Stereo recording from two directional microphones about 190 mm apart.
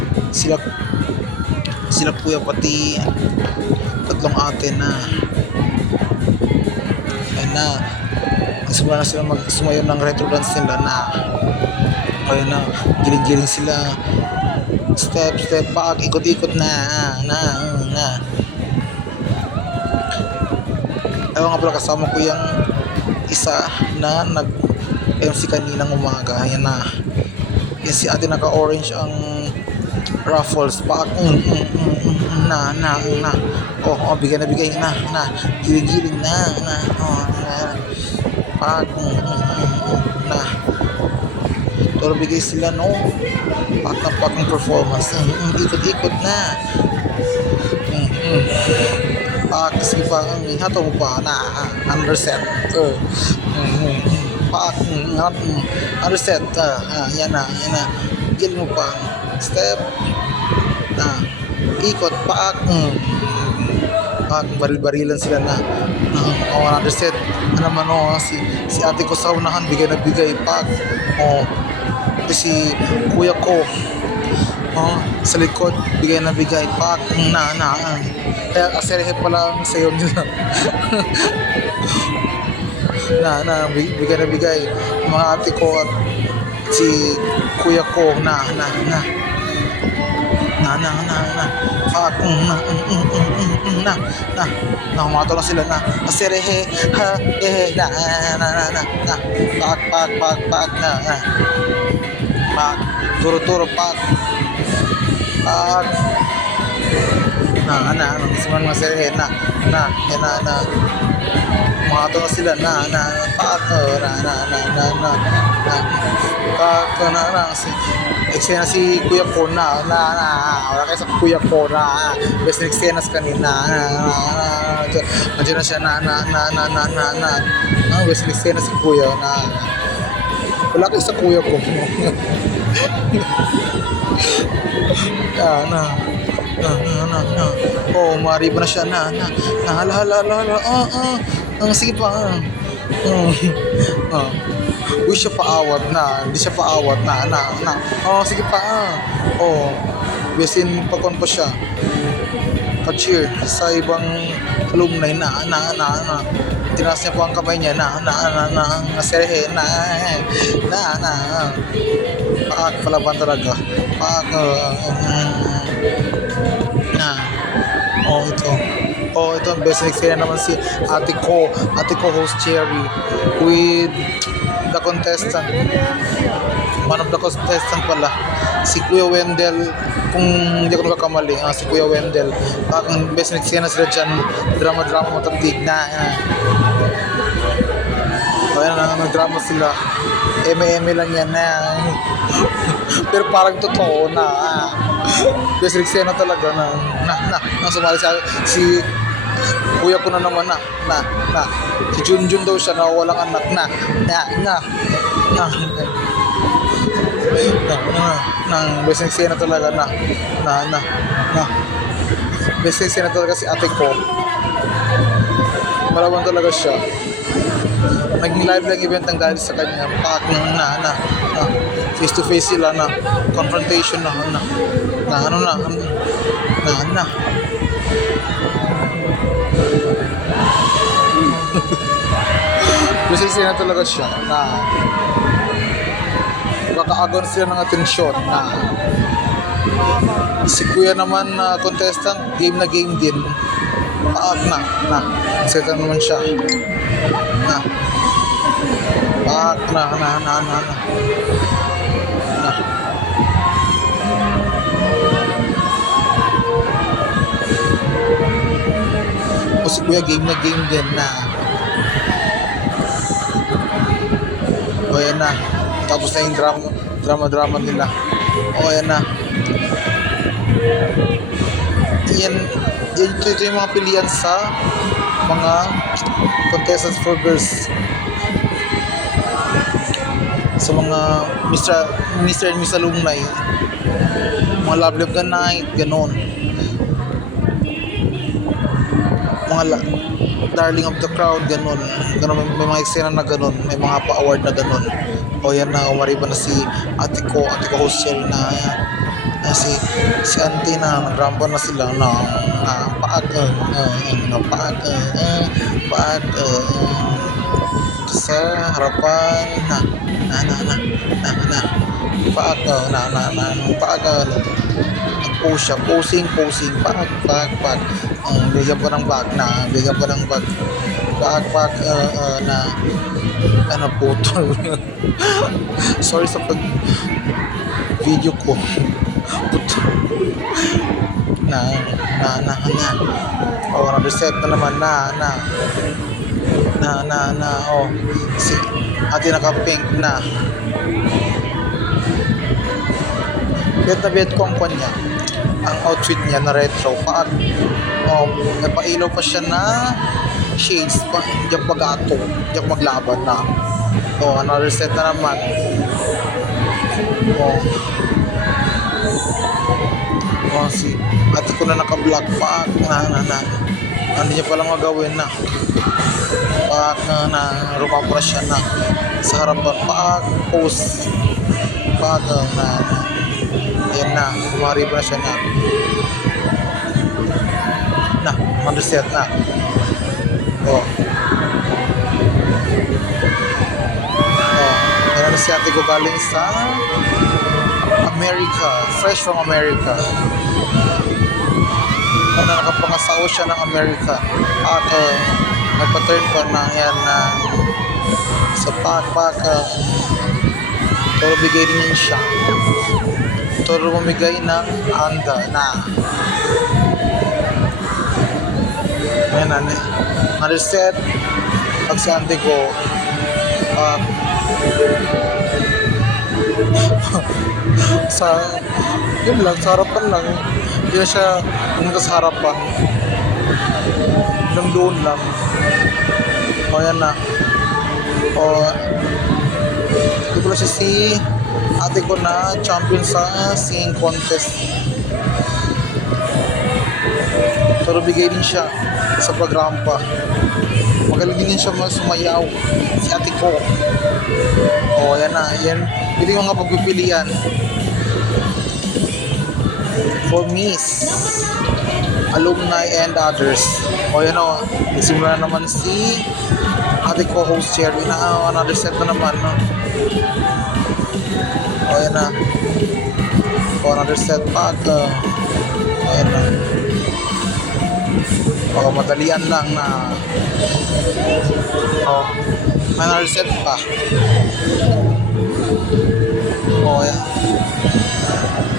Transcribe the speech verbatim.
sila sila kuya pati tatlong ate na ay na sumaya na sila mag sumayo ng retro dance nila na kaya na giling-giling sila step step back ikot-ikot na na na ewan nga pala kasama ko yung isa na nag M C kaninang umaga. Yan na yan si ate naka orange ang ruffles back mm, mm, mm, mm, na na na oh, oh bigay na bigay na na giling-giling na na oh na back mm, mm, mm, na pero bigay sila no pak na pak ng performance mm, mm, ikot-ikot na mm, mm. pak sige pa mm, hato mo pa na under set uh, mm, mm, pak mm, mm, under set uh, uh, yan na yan na gil mo pa step na ikot paak mm, pak baril-barilan sila na uh, oh, under set ano naman oh, si, si ate ko sa unahan bigay na bigay pak oh si kuya ko oh, sa likod bigay na bigay pak na na uh. Kaya aserehe pala ang sayo nila na na bigay na bigay mga ate ko at si kuya ko na na na na na na na pak na na na na humato lang sila na aserehe ha eh na na na na na pak pak pak pak na na pak turo-turo pak pak na na suman mga sere na na na na mga to sila na na pak na na na na na pak na na si eksena si kuya ko na na na wala kayo sa kuya ko na best na eksena kanina nandiyan na siya na na na na na na na best na eksena si kuya na wala kayo sa kuya ko ah, na na na na na oh mariba na siya na na na hala hala hala ah ah ang sige pa ah ah uy siya paawat na hindi siya paawat na na na oh sige pa ah oh besin pagkon pa siya pa-cheer sa ibang alumni na na na na tinas niya po ang kamay niya na na na na naserehe na na na paak palaban talaga paak uh, na oh ito oh ito ang best experience naman si ate ko ate ko host Cherry with the contestant one of the contestant pala si Kuya Wendell kung hindi ako nagkakamali ah, si Kuya Wendell ang best experience sila dyan drama drama matabdig na ah. Ayan na, nag-drama sila. Eme-eme lang yan na. Pero parang totoo na. Best Rixena talaga na. Na, na, na, sumali si, si kuya ko na naman na. Na, na. Si Junjun daw siya na walang anak na. Na, na. Na, na, na. Na, best Rixena talaga na. Na, na, na. Best Rixena talaga si ate ko. Malaban talaga siya. Naging live lang event ang dahil sa kanya paak ng na na na face to face sila na confrontation na na na ano na na na kasi sila talaga siya na nakaagon sila ng atensyon na si kuya naman na uh, contestant Game na game din. Pa-out na. Na. Set naman siya. Na. Pa-out na. Na. Na. Na. Na. Na. O si Kuya game na game din na. O yan na. Tapos na yung drama. Drama-drama nila. O yan na. Yan, yan ito, ito yung mga pilihan sa mga contestants for girls, sa mga Mister Mister and Miss Alumni, mga Lovely of the Night, ganon, mga la- Darling of the Crowd, ganon, ganon, may, may mga eksena na ganon, may mga pa-award na ganon. O yan na, umariba na si ate ko, ate ko Hosiel na na si si auntie na nagrampa na sila na na paag uh, uh, na paag uh, uh, paag uh, sa harapan na na na na na na paag uh, na na na paag uh, nag-pose siya, posing posing paag paag paag uh, bigyan ko ng bag na bigyan ko ng bag paag paag uh, uh, na ano putol sorry sa pag video ko na na na na oh na-reset na naman na na na na na oh si ate naka-pink na bet na bet ko ang kanya ang outfit niya na retro paag oh napailaw pa siya na shades pa diyak magato diyak maglaban na oh na-reset na naman oh oh si ate ko na naka-black paak na na na ano niya palang magawin na paak na na rumapra siya na sa harapan paak post paak na na yan na umariba na siya na na man-reset na oh oh yan na si ate ko galing sa America, fresh from America. Ano, nakapangasawa siya ng America. At uh, nagpa-turn pa na yan na uh, sa pakpak uh, toro bigay din siya. Toro mamigay ng handa na. Ayan na, na-reset pag si ante ko uh, sa yun lang, sa harapan lang hindi na siya pumunta sa harapan lang doon lang o yan na o ito pala siya si ate ko na champion sa singing contest pero bigay din siya sa pagrampa magaling din siya sumayaw si ate ko o yan na yan ito yung mga pagpipilian for Miss Alumni and others. O yan o, nagsimula na naman si ate ko host chair na uh, another set na naman no? O yan na o another set pag uh, o yan na o madalian lang na o another set pa o yan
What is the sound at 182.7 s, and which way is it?
A man's voice, 15° left (ahead or behind).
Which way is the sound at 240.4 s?
15° left (ahead or behind).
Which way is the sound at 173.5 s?
15° left (ahead or behind).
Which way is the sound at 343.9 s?
15° left (ahead or behind).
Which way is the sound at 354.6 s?
15° left (ahead or behind).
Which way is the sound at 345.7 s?
15° left (ahead or behind).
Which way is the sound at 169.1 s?
15° left (ahead or behind).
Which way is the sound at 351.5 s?
20° left (ahead or behind).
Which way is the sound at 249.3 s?
15° left (ahead or behind).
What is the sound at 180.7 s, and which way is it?
A man's voice, 15° left (ahead or behind).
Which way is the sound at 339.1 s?
15° left (ahead or behind).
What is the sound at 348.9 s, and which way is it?
Speech, 15° left (ahead or behind).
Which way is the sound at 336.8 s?
15° left (ahead or behind).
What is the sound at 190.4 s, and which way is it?
A man's voice, 20° left (ahead or behind).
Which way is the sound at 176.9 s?
15° left (ahead or behind).